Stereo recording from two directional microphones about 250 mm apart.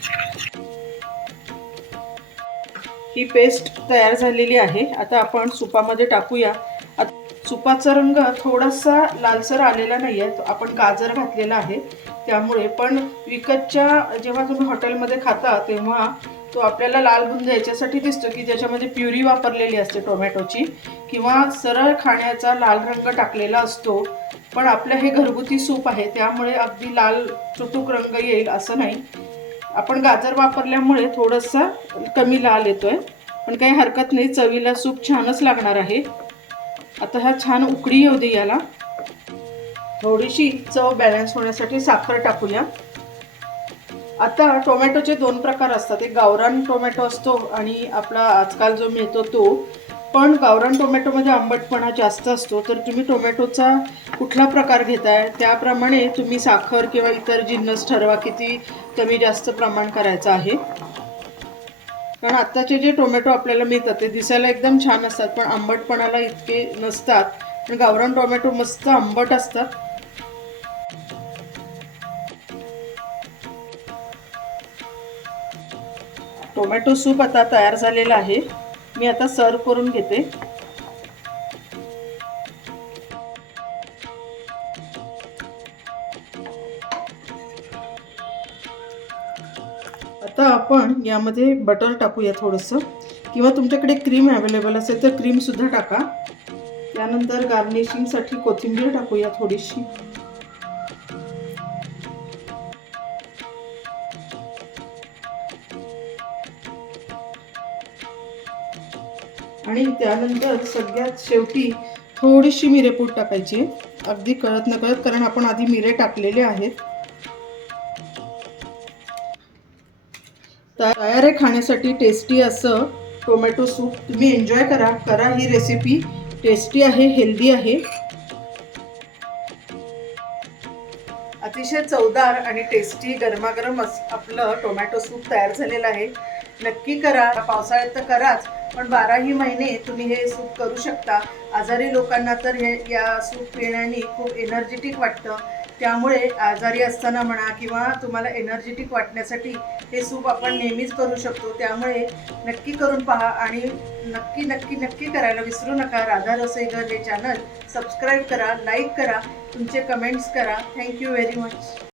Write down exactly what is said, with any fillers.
ही paste तयार झालेली आहे. आता आपण सुपामध्ये टाकूया. सुपाचा रंग थोडासा लालसर आलेला नाही आहे, आपण गाजर घातलेला आहे त्यामुळे. पण विकतच्या जेव्हा तुम्ही हॉटेलमध्ये खाता तेव्हा तो आपल्याला लाल बुंद याच्यासाठी दिसतो की ज्याच्यामध्ये प्युरी वापरलेली असते टोमॅटोची किंवा सरळ खाण्याचा लाल रंग टाकलेला असतो. पण आपलं हे घरगुती सूप आहे त्यामुळे अगदी लाल चुटूक रंग येईल असं नाही. आपण गाजर वापरल्यामुळे थोडंसं कमी लाल येतोय, पण काही हरकत नाही, चवीला सूप छानच लागणार आहे. आता हा छान उकळी येऊ दे. याला थोडीशी चव बॅलन्स होण्यासाठी साखर टाकूया. आता टोमॅटोचे दोन प्रकार असतात, एक गावरान टोमॅटो असतो आणि आपला आजकाल जो मिळतो तो. पण गावरान टोमॅटोमध्ये आंबटपणा जास्त असतो, तर तुम्ही टोमॅटोचा कुठला प्रकार घेताय त्याप्रमाणे तुम्ही साखर किंवा इतर जिन्नस ठरवा किती कमी जास्त प्रमाण करायचं आहे. कारण आत्ताचे जे टोमॅटो आपल्याला मिळतात ते दिसायला एकदम छान असतात पण आंबटपणाला इतके नसतात. पण गावरान टोमॅटो मस्त आंबट असतात. टोमॅटो सूप आता तयार झालेला आहे. मी आता सर्व करून घेते. आता आपण यामध्ये बटर टाकूया थोडंसं, किंवा तुमच्याकडे क्रीम अवेलेबल असेल तर क्रीमसुद्धा टाका. त्यानंतर गार्निशिंगसाठी कोथिंबीर टाकूया थोडीशी. आणि त्यानंतर सगळ्यात शेवटी थोडीशी मिरेपूड टाकायची, अगदी कळत न कळत, कारण आपण आधी मिरे टाकलेले आहेत. तयार आहे खाण्यासाठी टेस्टी असं टोमॅटो सूप. तुम्ही एन्जॉय करा करा ही रेसिपी टेस्टी आहे, हेल्दी आहे. अतिशय चवदार आणि टेस्टी गरमागरम आपलं टोमॅटो सूप तयार झालेलं आहे. नक्की करा. पावसाळ्यात तर कराच, पण बाराही महिने तुम्ही हे सूप करू शकता. आजारी लोकांना तर हे या सूप पिण्याने खूप एनर्जेटिक वाटतं, त्यामुळे आजारी असताना म्हणा किंवा तुम्हाला एनर्जेटिक वाटण्यासाठी हे सूप आपण नेहमीच करू शकतो. त्यामुळे नक्की करून पहा आणि नक्की नक्की नक्की करायला विसरू नका. राधा रसोईघर हे चॅनल सबस्क्राईब करा, लाईक करा, तुमचे कमेंट्स करा. Thank you very much.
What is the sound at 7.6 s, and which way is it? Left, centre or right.
A woman's voice, left.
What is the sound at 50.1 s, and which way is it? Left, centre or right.
Speech, left.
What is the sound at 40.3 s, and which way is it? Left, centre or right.
A woman's voice, left.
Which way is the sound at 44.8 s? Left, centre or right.
Left.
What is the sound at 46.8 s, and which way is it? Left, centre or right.
Speech, left.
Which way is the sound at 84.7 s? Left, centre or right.
Right.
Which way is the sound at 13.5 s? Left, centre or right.
Left.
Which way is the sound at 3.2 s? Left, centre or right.
Left.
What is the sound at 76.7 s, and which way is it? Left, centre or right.
Speech, left.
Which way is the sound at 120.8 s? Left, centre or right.
Left.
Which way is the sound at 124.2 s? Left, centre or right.
Left.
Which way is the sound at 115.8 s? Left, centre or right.
Left.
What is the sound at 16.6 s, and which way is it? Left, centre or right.
A woman's voice, left.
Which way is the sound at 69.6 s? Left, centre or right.
Left.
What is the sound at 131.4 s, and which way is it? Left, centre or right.
A woman's voice, centre.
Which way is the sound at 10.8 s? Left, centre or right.
Left.